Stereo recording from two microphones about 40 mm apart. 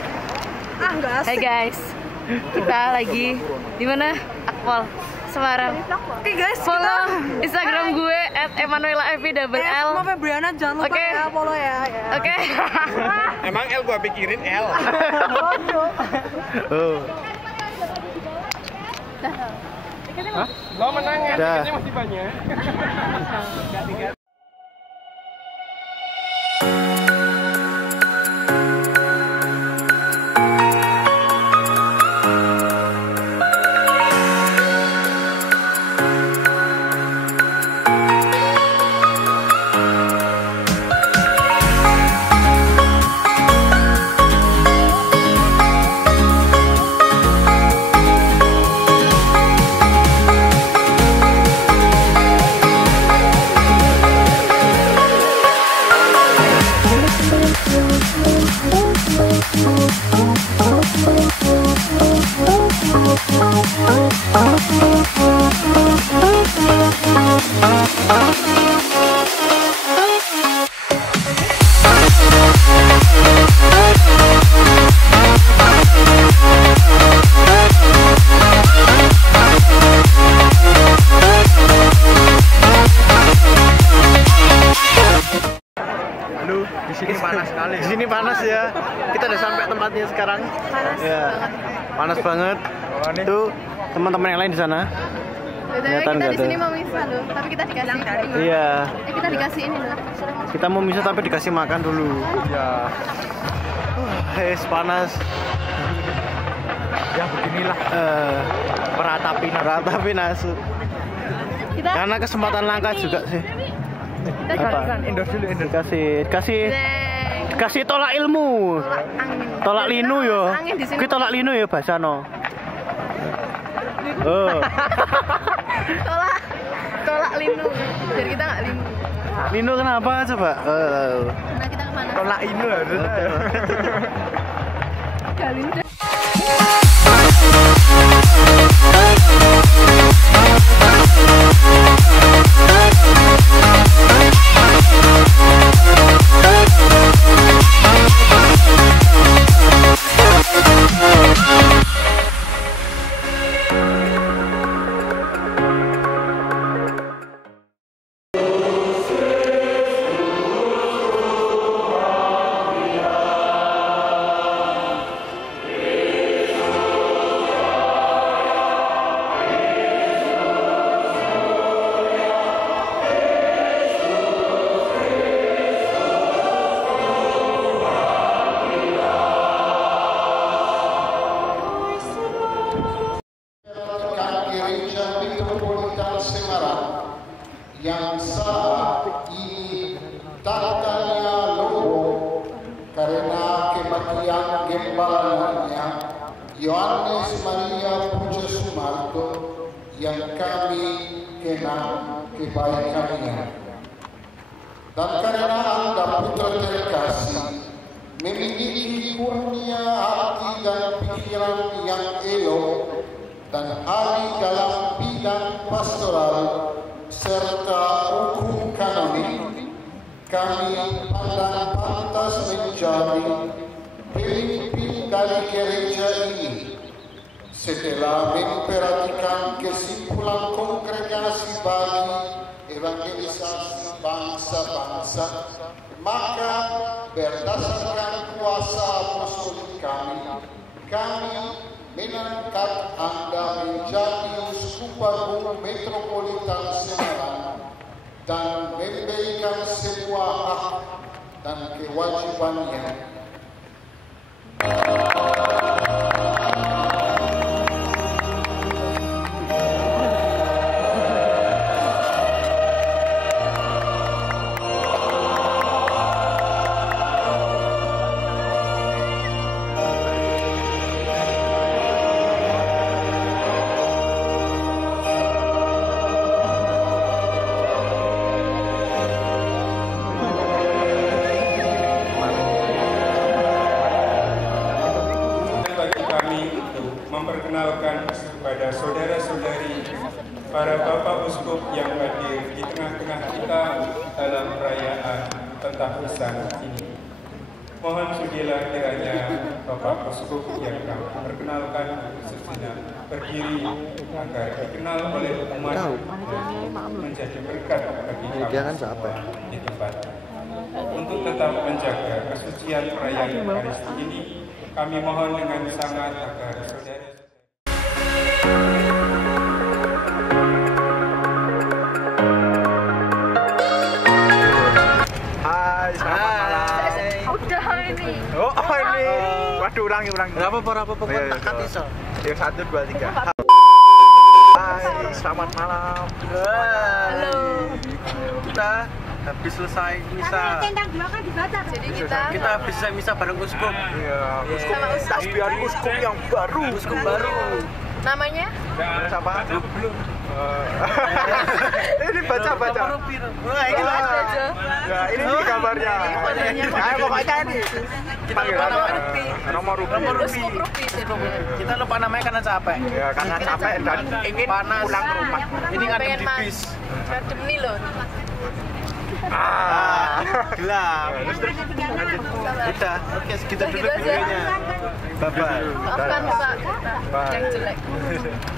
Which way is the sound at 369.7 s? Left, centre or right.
Centre.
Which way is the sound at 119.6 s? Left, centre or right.
Right.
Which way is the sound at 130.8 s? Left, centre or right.
Centre.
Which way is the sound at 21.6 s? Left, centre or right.
Right.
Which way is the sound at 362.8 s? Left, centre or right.
Centre.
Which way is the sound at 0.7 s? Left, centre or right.
Centre.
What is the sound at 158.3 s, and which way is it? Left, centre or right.
Music, centre.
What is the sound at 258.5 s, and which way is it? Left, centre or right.
Music, left.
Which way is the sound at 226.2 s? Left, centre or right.
Left.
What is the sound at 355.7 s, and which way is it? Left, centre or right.
Speech, centre.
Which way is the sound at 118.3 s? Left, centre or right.
Right.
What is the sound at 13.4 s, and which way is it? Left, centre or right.
Speech, centre.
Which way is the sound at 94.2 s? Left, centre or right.
Right.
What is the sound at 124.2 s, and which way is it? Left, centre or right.
Speech, right.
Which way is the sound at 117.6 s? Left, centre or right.
Right.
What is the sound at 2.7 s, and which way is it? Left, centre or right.
Speech, centre.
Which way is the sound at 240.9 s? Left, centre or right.
Left.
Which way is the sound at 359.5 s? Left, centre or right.
Centre.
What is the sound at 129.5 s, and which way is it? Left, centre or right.
A man's voice, right.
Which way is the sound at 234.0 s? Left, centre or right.
Left.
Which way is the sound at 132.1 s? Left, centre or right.
Left.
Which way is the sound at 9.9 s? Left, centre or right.
Centre.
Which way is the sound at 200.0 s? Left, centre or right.
Left.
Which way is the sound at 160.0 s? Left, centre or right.
Left.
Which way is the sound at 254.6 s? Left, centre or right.
Right.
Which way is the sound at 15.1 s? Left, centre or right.
Centre.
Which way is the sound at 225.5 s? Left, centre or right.
Left.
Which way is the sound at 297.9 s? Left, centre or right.
Left.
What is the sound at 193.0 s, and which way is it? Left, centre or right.
Mantra, left.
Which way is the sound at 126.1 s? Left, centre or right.
Centre.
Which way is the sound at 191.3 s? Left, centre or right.
Right.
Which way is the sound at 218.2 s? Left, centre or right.
Left.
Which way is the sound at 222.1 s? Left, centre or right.
Left.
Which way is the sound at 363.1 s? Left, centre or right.
Centre.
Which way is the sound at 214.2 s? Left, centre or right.
Left.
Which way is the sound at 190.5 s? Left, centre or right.
Left.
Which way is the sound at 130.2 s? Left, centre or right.
Right.